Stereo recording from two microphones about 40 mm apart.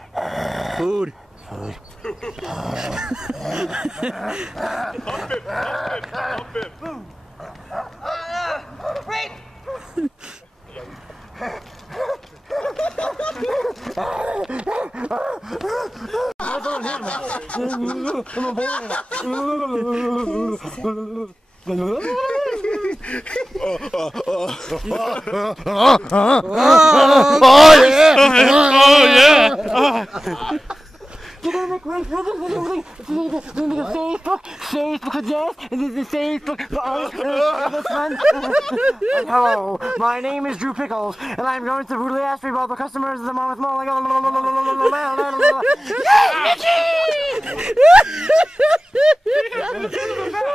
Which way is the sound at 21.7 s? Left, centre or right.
Centre.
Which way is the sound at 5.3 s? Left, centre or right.
Centre.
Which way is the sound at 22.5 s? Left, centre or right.
Left.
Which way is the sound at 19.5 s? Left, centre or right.
Centre.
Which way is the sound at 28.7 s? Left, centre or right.
Centre.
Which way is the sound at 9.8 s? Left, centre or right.
Right.